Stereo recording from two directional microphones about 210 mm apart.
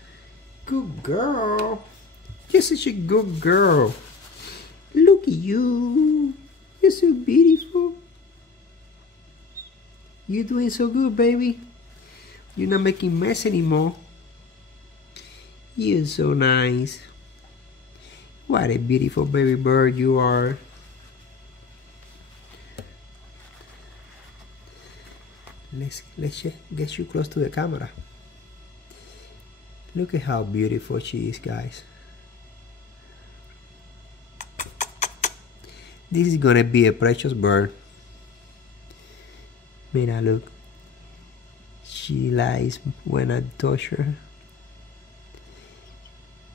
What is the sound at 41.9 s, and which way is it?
Speech, 60° left (ahead or behind).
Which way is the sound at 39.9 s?
55° left (ahead or behind).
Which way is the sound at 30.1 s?
55° left (ahead or behind).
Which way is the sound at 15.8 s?
50° left (ahead or behind).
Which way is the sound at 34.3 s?
35° left (ahead or behind).